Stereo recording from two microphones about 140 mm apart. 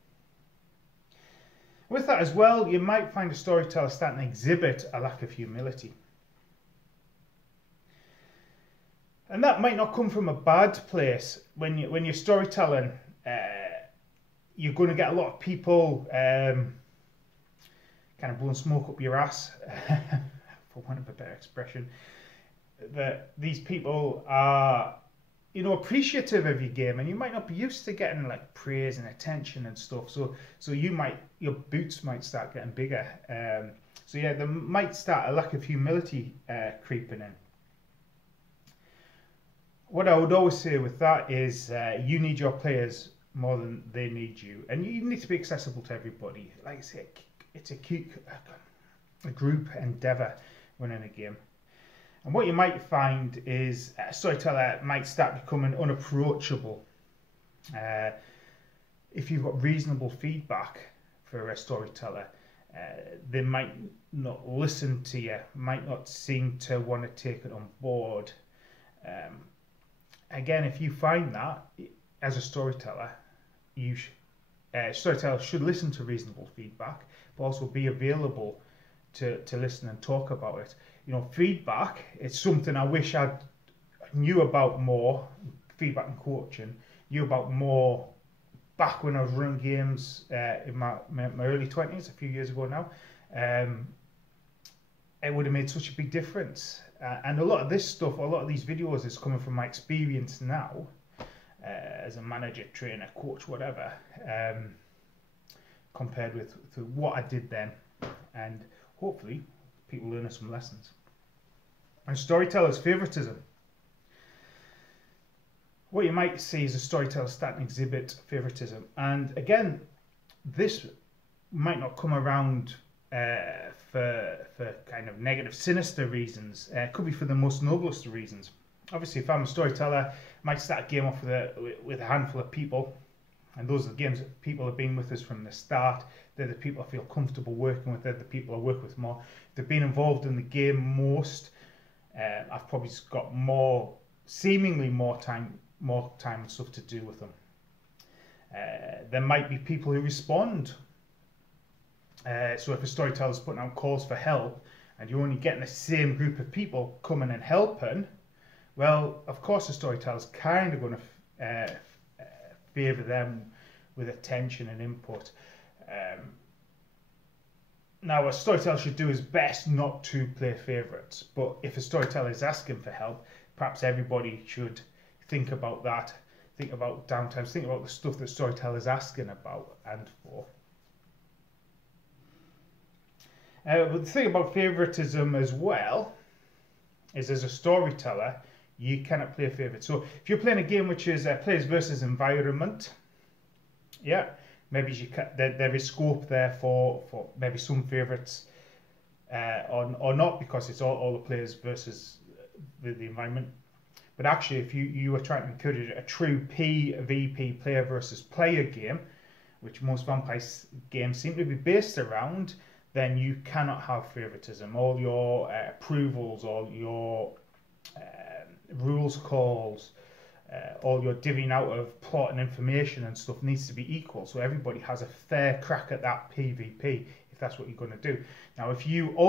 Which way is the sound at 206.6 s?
10° left (ahead or behind).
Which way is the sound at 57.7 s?
10° left (ahead or behind).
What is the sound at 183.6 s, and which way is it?
Speech, 10° left (ahead or behind).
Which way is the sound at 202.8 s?
10° left (ahead or behind).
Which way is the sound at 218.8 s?
10° left (ahead or behind).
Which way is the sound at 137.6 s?
15° left (ahead or behind).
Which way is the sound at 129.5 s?
20° left (ahead or behind).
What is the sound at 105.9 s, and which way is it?
Speech, 10° left (ahead or behind).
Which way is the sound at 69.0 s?
10° left (ahead or behind).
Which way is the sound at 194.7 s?
10° left (ahead or behind).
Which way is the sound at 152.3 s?
5° left (ahead or behind).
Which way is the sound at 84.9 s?
15° left (ahead or behind).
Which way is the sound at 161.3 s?
10° left (ahead or behind).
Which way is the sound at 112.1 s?
Centre (ahead or behind).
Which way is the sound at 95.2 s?
10° left (ahead or behind).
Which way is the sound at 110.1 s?
10° left (ahead or behind).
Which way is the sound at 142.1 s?
10° left (ahead or behind).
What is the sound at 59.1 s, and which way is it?
Speech, 10° left (ahead or behind).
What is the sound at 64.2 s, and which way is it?
Speech, 15° left (ahead or behind).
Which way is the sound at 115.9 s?
10° left (ahead or behind).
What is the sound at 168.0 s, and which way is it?
Speech, 10° left (ahead or behind).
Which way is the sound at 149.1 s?
10° left (ahead or behind).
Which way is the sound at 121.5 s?
10° left (ahead or behind).